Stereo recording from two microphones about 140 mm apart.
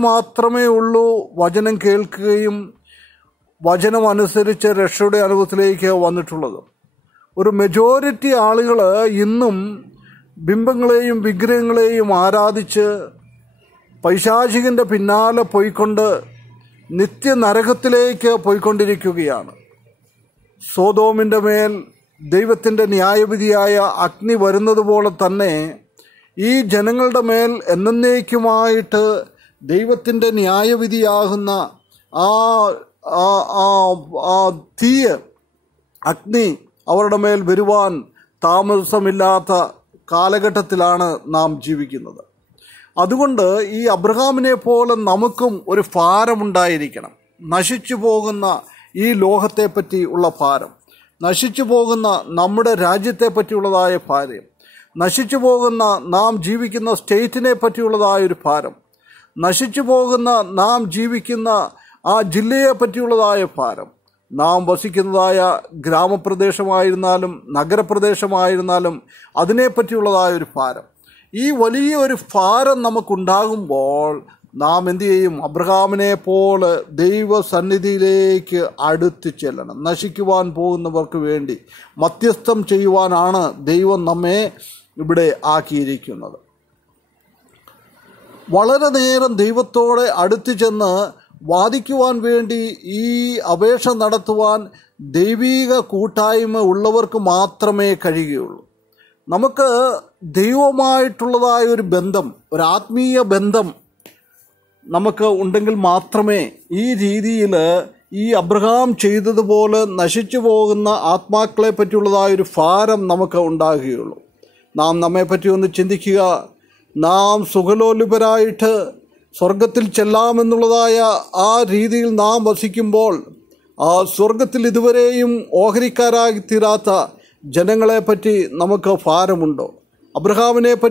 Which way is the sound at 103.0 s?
15° left (ahead or behind).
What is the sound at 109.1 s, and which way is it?
A man's voice, 5° left (ahead or behind).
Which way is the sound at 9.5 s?
Centre (ahead or behind).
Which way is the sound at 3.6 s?
15° left (ahead or behind).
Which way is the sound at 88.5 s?
25° left (ahead or behind).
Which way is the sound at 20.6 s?
15° left (ahead or behind).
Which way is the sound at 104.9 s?
5° left (ahead or behind).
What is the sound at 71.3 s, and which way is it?
Speech, 10° left (ahead or behind).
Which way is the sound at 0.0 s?
15° left (ahead or behind).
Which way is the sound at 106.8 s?
Centre (ahead or behind).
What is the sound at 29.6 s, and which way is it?
A man's voice, 55° left (ahead or behind).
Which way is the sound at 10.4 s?
15° left (ahead or behind).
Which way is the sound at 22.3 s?
15° left (ahead or behind).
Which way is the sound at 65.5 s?
15° left (ahead or behind).